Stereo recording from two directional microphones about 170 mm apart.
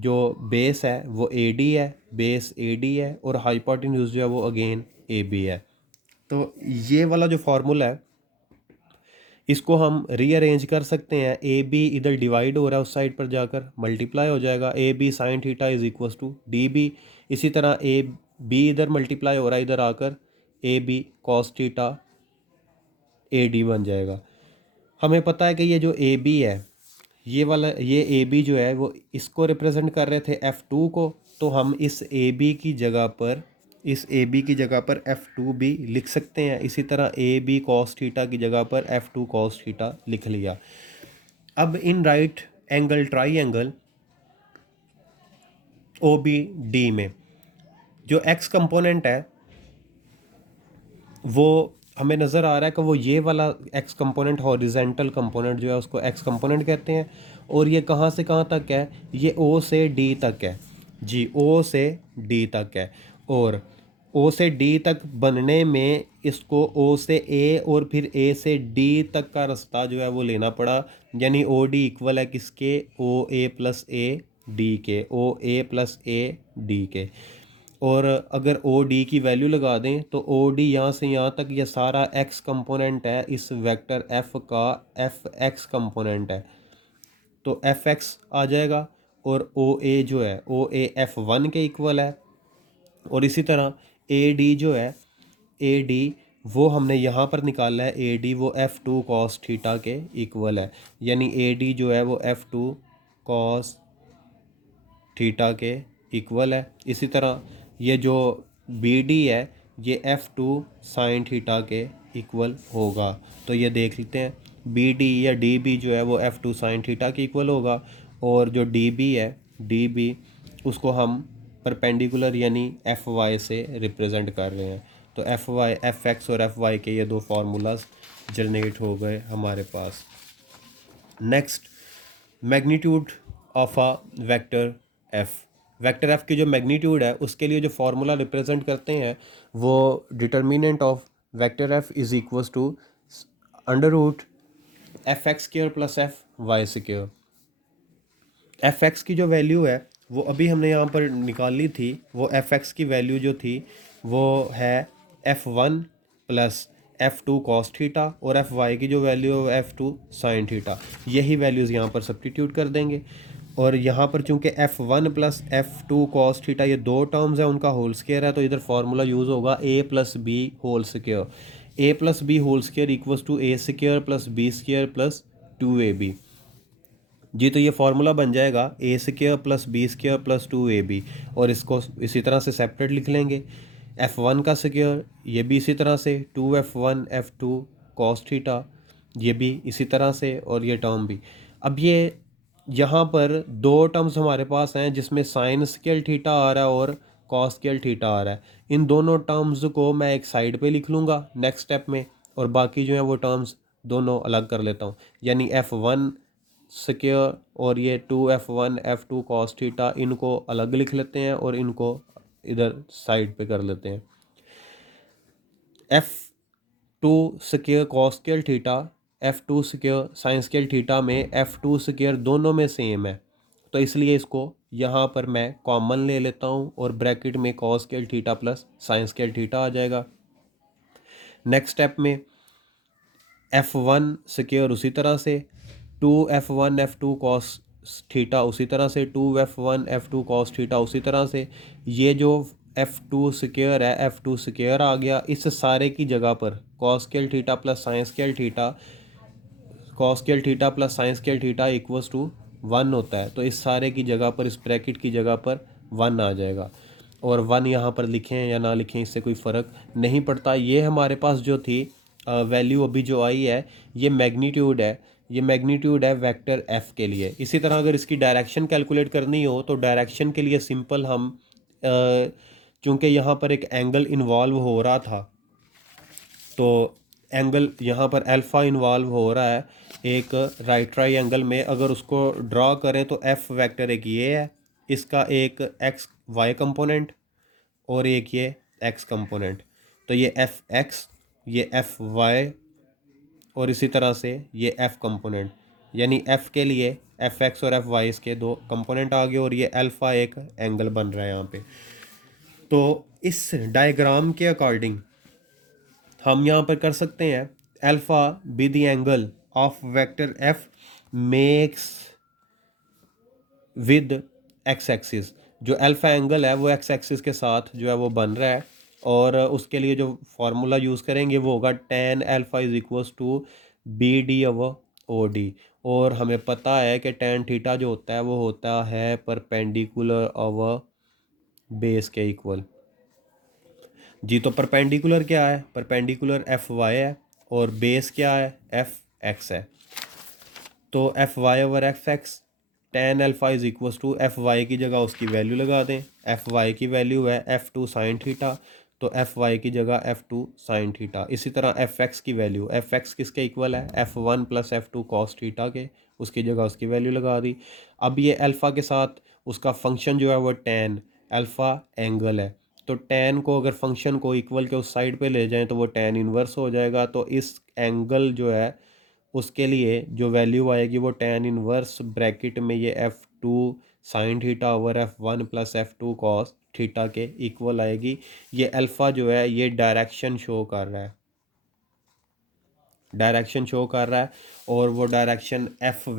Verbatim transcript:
जो बेस है वो ए डी है, बेस ए डी है और हाइपोटेन्यूज जो है वो अगेन ए बी है। तो ये वाला जो फार्मूला है इसको हम रीअरेंज कर सकते हैं। ए बी इधर डिवाइड हो रहा है, उस साइड पर जाकर मल्टीप्लाई हो जाएगा, A B sine theta is equal to D B. इसी तरह ए बी इधर मल्टीप्लाई हो रहा है, इधर आकर A B cos theta A D बन जाएगा। हमें पता है कि ये जो ए बी है, ये वाला ये ए बी जो है वो इसको रिप्रेजेंट कर रहे थे एफ़ टू को, तो हम इस ए बी की जगह पर इस ए बी की जगह पर एफ़ टू भी लिख सकते हैं। इसी तरह ए बी कॉस थीटा की जगह पर एफ़ टू कॉस थीटा लिख लिया। अब in right angle triangle O B D में जो एक्स कंपोनेंट है वो हमें नज़र आ रहा है कि वो ये वाला एक्स कंपोनेंट हॉरिजेंटल कंपोनेंट जो है उसको एक्स कंपोनेंट कहते हैं। और ये कहाँ से कहाँ तक है, ये ओ से डी तक है जी, ओ से डी तक है। और ओ से डी तक बनने में इसको ओ से ए और फिर ए से डी तक का रास्ता जो है वो लेना पड़ा, यानी ओ डी इक्वल है किसके, ओ ए प्लस ए डी के, ओ ए प्लस ए डी के। और अगर ओ डी की वैल्यू लगा दें तो ओ डी यहाँ से यहाँ तक ये सारा एक्स कंपोनेंट है इस वेक्टर एफ का, एफ एक्स कंपोनेंट है, तो एफ एक्स आ जाएगा। और ओ ए जो है ओ ए एफ वन के इक्वल है। और इसी तरह ए डी जो है, ए डी वो हमने यहाँ पर निकाला है, ए डी वो एफ़ टू कॉस थीटा के इक्वल है, यानी ए डी जो है वो एफ़ टू कॉस थीटा के इक्वल है। इसी तरह ये जो बी डी है ये एफ़ टू साइन थीटा के इक्वल होगा। तो ये देख लेते हैं, बी डी या डी बी जो है वो एफ़ टू साइन थीटा के इक्वल होगा। और जो डी बी है, डी बी उसको हम परपेंडिकुलर यानी एफ वाई से रिप्रेजेंट कर रहे हैं। तो एफ वाई, एफ एक्स और एफ वाई के ये दो फार्मूलाज जनरेट हो गए हमारे पास। Next, magnitude of a vector F. Vector F की जो मैग्नीट्यूड है उसके लिए जो फार्मूला रिप्रेजेंट करते हैं वो determinant of vector F is equal to under root F x square plus F Y square. F x की जो वैल्यू है वो अभी हमने यहाँ पर निकाली थी, वो एफ एक्स की वैल्यू जो थी वो है F one plus F two cos theta, और एफ वाई की जो वैल्यू है एफ़ टू साइन थीटा। यही वैल्यूज़ यहाँ पर सब्स्टिट्यूट कर देंगे। और यहाँ पर चूँकि F one plus F two cos theta ये दो टर्म्स है, उनका होल स्क्वायर है, तो इधर फार्मूला यूज़ होगा ए plus B whole square. A plus B whole square equals to A square plus B square plus two A B जी। तो ये फार्मूला बन जाएगा ए square plus B square plus two A B. और इसको इसी तरह से सेपरेट लिख लेंगे, एफ़ वन का स्क्वायर ये भी इसी तरह से, to F one F two cos theta ये भी इसी तरह से, और ये टर्म भी। अब ये यहाँ पर दो टर्म्स हमारे पास हैं जिसमें साइन स्केल थीटा आ रहा है और कॉस स्केल थीटा आ रहा है। इन दोनों टर्म्स को मैं एक साइड पे लिख लूँगा नेक्स्ट स्टेप में, और बाकी जो है वो टर्म्स दोनों अलग कर लेता हूँ। यानी एफ़ वन स्क्वायर और ये to F one F two cos theta, इनको अलग लिख लेते हैं और इनको इधर साइड पे कर लेते हैं। F two square cos square theta, F two square sine square theta में एफ टू स्क्वायर दोनों में सेम है, तो इसलिए इसको यहाँ पर मैं कॉमन ले लेता हूँ और ब्रैकेट में cos square theta plus sine square theta आ जाएगा। नेक्स्ट स्टेप में एफ वन स्क्वायर उसी तरह से, to F one F two cos theta उसी तरह से, to F one F two cos theta उसी तरह से। ये जो एफ टू स्क्वायर है एफ टू स्क्वायर आ गया, इस सारे की जगह पर cos square theta plus sine square theta, cos square theta plus sine square theta equals to one होता है, तो इस सारे की जगह पर, इस ब्रैकेट की जगह पर वन आ जाएगा। और वन यहाँ पर लिखें या ना लिखें इससे कोई फ़र्क नहीं पड़ता। ये हमारे पास जो थी वैल्यू अभी जो आई है ये मैग्नीट्यूड है, ये मैग्नीट्यूड है वेक्टर एफ के लिए। इसी तरह अगर इसकी डायरेक्शन कैलकुलेट करनी हो तो डायरेक्शन के लिए सिंपल हम, चूँकि यहाँ पर एक एंगल इन्वॉल्व हो रहा था, तो एंगल यहाँ पर अल्फ़ा इन्वॉल्व हो रहा है एक राइट ट्रायंगल में, अगर उसको ड्रा करें तो एफ वेक्टर एक ये है, इसका एक एक्स वाई कंपोनेंट और एक ये एक्स कंपोनेंट, तो ये एफ एक्स, ये एफ वाई और इसी तरह से ये एफ कंपोनेंट, यानी एफ के लिए एफ एक्स और एफ वाई इसके दो कंपोनेंट आ गए और ये अल्फ़ा एक एंगल बन रहा है यहाँ पे। तो इस डायग्राम के अकॉर्डिंग हम यहाँ पर कर सकते हैं alpha be the angle of vector F makes with x axis, जो अल्फ़ा एंगल है वो एक्स एक्सिस के साथ जो है वो बन रहा है, और उसके लिए जो फार्मूला यूज़ करेंगे वो होगा tan alpha is equals to be D over O D, और हमें पता है कि टेन थीटा जो होता है वो होता है परपेंडिकुलर ओवर बेस के इक्वल जी। तो परपेंडिकुलर क्या है, परपेंडिकुलर एफ वाई है और बेस क्या है एफ एक्स है, तो F Y over F x tan alpha is equals to F Y की जगह उसकी वैल्यू लगा दें, एफ वाई की वैल्यू है एफ टू साइन थीटा, तो एफ वाई की जगह एफ टू साइन थीटा। इसी तरह एफ एक्स की वैल्यू, एफ एक्स किसके इक्वल है F one plus F two cos theta के, उसकी जगह उसकी वैल्यू लगा दी। अब ये अल्फ़ा के साथ उसका फंक्शन जो है वो टेन, अल्फ़ा एंगल है, तो टेन को अगर फंक्शन को इक्वल के उस साइड पे ले जाएं तो वो टेन इन्वर्स हो जाएगा, तो इस एंगल जो है उसके लिए जो वैल्यू आएगी वो टेन इन्वर्स ब्रैकेट में ये F two sine theta over F one plus F two cos theta के इक्वल आएगी। ये अल्फ़ा जो है ये डायरेक्शन शो कर रहा है, डायरेक्शन शो कर रहा है और वो डायरेक्शन एफ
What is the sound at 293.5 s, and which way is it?
Speech, 40° right (ahead or behind).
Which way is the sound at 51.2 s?
45° right (ahead or behind).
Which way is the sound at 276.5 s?
50° right (ahead or behind).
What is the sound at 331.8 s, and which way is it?
Speech, 35° right (ahead or behind).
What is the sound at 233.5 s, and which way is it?
Speech, 40° right (ahead or behind).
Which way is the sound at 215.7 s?
40° right (ahead or behind).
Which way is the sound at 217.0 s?
35° right (ahead or behind).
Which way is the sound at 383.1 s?
40° right (ahead or behind).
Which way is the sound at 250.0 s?
35° right (ahead or behind).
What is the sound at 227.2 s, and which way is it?
Speech, 35° right (ahead or behind).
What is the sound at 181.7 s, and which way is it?
Speech, 40° right (ahead or behind).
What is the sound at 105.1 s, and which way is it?
Speech, 45° right (ahead or behind).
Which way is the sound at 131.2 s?
50° right (ahead or behind).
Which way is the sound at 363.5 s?
35° right (ahead or behind).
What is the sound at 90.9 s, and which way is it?
Speech, 40° right (ahead or behind).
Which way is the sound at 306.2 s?
45° right (ahead or behind).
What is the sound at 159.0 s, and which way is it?
Speech, 45° right (ahead or behind).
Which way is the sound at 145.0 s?
35° right (ahead or behind).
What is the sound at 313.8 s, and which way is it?
A man's voice, 40° right (ahead or behind).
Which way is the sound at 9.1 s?
40° right (ahead or behind).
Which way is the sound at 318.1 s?
40° right (ahead or behind).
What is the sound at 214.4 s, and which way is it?
Gasp, 40° right (ahead or behind).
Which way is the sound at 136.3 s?
45° right (ahead or behind).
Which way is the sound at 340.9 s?
50° right (ahead or behind).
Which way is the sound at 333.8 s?
40° right (ahead or behind).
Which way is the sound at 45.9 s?
50° right (ahead or behind).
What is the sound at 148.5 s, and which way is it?
Speech, 35° right (ahead or behind).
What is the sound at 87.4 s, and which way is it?
Speech, 40° right (ahead or behind).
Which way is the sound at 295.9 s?
40° right (ahead or behind).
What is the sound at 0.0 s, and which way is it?
Speech, 35° right (ahead or behind).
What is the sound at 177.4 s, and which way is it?
Speech, 35° right (ahead or behind).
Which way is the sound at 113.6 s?
45° right (ahead or behind).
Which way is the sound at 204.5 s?
35° right (ahead or behind).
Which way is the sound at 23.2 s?
35° right (ahead or behind).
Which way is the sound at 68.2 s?
40° right (ahead or behind).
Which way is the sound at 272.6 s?
35° right (ahead or behind).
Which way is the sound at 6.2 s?
55° right (ahead or behind).